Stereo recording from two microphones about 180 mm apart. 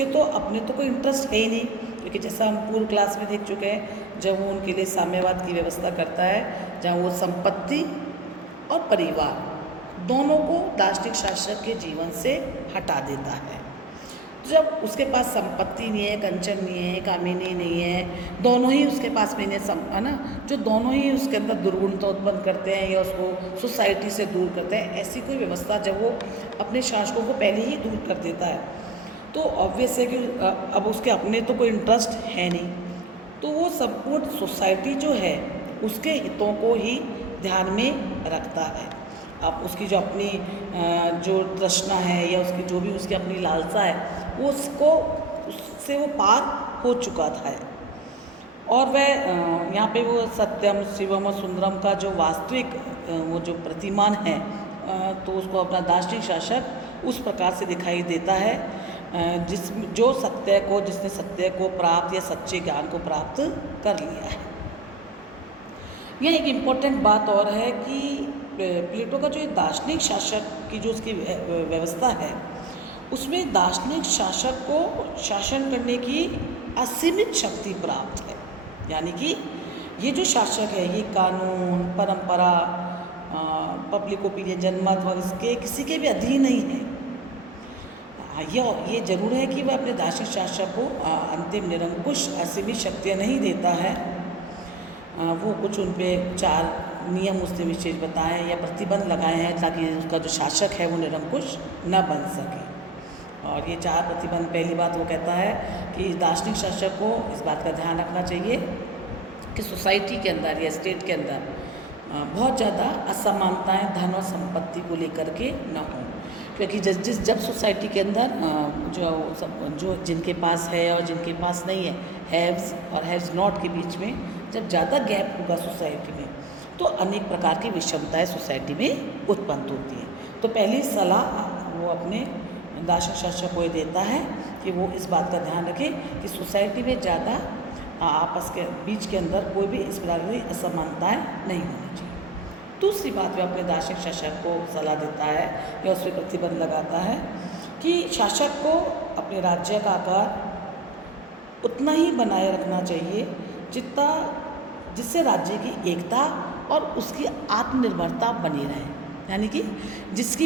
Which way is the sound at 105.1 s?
50° right (ahead or behind).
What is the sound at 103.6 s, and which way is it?
A man's voice, 50° right (ahead or behind).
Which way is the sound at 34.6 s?
50° right (ahead or behind).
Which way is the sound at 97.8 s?
50° right (ahead or behind).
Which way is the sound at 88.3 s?
50° right (ahead or behind).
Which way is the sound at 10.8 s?
50° right (ahead or behind).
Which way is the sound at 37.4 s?
55° right (ahead or behind).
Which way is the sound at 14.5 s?
50° right (ahead or behind).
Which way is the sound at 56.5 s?
45° right (ahead or behind).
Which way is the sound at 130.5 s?
50° right (ahead or behind).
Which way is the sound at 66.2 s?
50° right (ahead or behind).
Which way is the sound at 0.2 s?
50° right (ahead or behind).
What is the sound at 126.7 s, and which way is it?
A woman's voice, 45° right (ahead or behind).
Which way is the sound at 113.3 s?
50° right (ahead or behind).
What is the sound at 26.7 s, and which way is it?
A man's voice, 50° right (ahead or behind).